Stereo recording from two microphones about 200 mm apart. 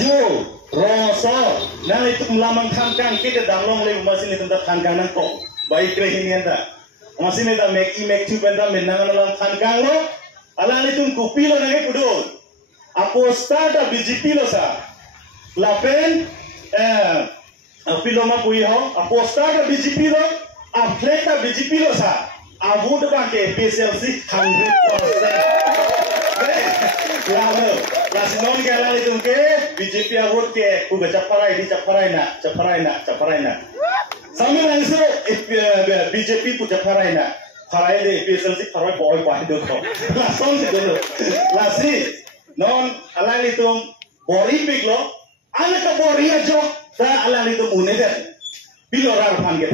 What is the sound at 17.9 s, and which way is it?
Speech, 50° right (ahead or behind).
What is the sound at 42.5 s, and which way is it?
A man's voice, 50° right (ahead or behind).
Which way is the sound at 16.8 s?
50° right (ahead or behind).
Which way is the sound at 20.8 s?
50° right (ahead or behind).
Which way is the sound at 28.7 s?
45° right (ahead or behind).